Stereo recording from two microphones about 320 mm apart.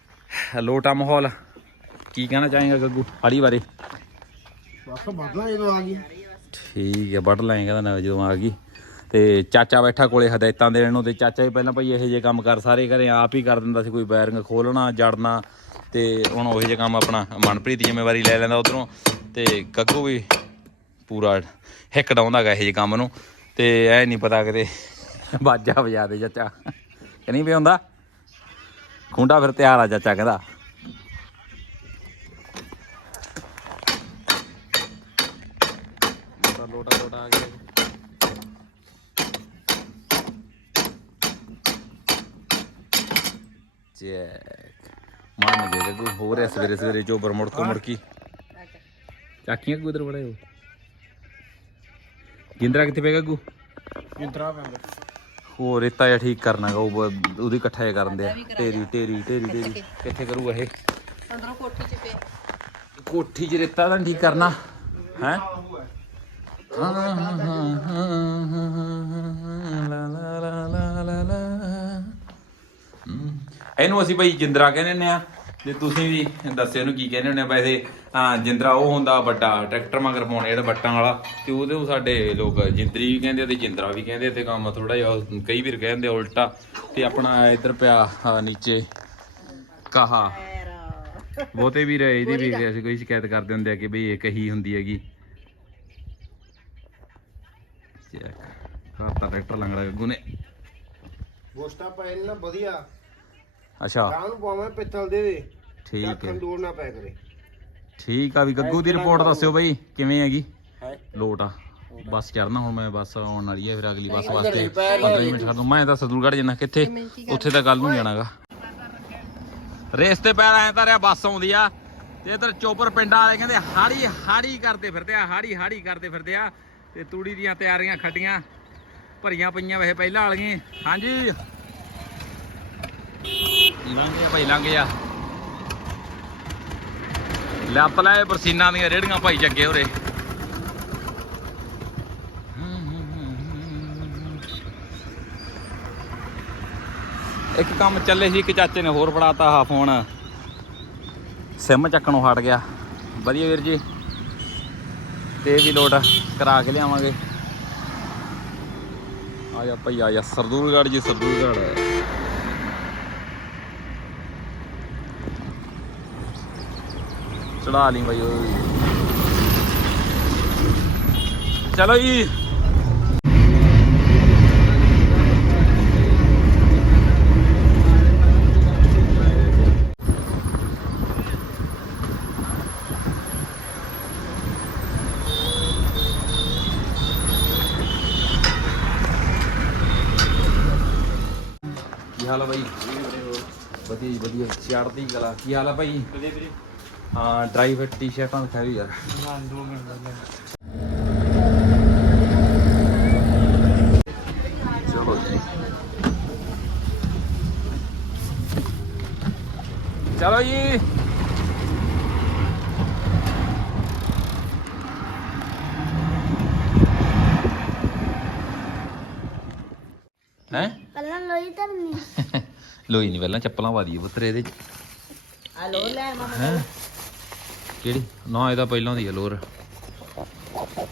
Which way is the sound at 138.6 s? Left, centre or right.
Centre.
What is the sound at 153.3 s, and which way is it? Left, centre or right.
Speech, left.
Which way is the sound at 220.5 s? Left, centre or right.
Centre.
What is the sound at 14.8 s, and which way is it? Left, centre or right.
Speech, centre.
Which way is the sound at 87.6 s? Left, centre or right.
Centre.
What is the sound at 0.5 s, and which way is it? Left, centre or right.
Speech, centre.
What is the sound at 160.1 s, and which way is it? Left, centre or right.
Speech, centre.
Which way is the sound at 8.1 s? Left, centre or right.
Left.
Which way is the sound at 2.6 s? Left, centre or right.
Left.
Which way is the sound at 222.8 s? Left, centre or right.
Centre.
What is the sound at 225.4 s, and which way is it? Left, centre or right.
Speech, centre.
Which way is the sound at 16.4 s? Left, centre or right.
Centre.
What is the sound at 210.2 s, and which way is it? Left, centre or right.
Speech, centre.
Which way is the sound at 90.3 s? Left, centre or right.
Centre.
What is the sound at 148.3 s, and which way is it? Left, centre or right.
Speech, centre.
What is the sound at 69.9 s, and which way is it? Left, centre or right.
Music, centre.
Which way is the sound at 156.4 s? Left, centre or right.
Centre.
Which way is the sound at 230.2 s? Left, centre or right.
Centre.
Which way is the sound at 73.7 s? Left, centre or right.
Centre.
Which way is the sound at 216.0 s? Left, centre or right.
Centre.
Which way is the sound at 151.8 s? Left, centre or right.
Centre.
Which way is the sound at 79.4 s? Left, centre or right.
Centre.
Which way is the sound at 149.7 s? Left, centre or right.
Left.